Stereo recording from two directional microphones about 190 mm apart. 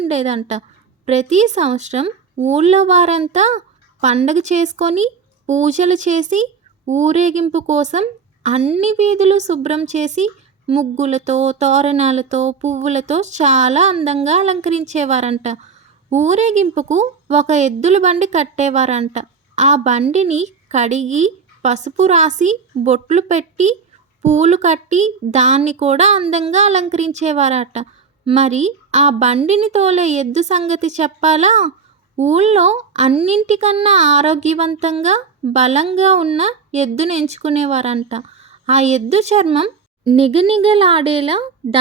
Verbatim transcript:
ఉండేదంట. ప్రతి సంవత్సరం ఊళ్ళో వారంతా పండగ చేసుకొని పూజలు చేసి ఊరేగింపు కోసం అన్ని వీధులు శుభ్రం చేసి ముగ్గులతో తోరణాలతో పువ్వులతో చాలా అందంగా అలంకరించేవారంట. ఊరేగింపుకు ఒక ఎద్దుల బండి కట్టేవారంట. ఆ బండిని కడిగి పసుపు రాసి బొట్లు పెట్టి పూలు కట్టి దాన్ని కూడా అందంగా అలంకరించేవారట. మరి ఆ బండిని తోలే ఎద్దు సంగతి చెప్పాలా? ఊళ్ళో అన్నింటికన్నా ఆరోగ్యవంతంగా బలంగా ఉన్న ఎద్దును ఎంచుకునేవారంట. ఆ ఎద్దు చర్మం నిగనిగలాడేలా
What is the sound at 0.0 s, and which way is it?
Speech, 35° right (ahead or behind).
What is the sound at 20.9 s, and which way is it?
A woman's voice, 40° right (ahead or behind).